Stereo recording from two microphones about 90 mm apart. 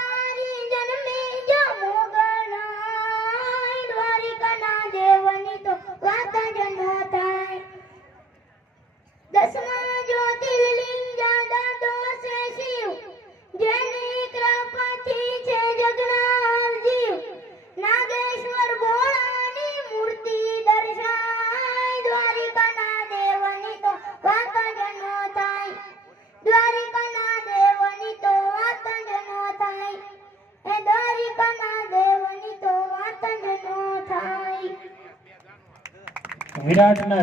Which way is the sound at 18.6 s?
40° left (ahead or behind).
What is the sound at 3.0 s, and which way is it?
Humming, 30° left (ahead or behind).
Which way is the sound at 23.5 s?
20° right (ahead or behind).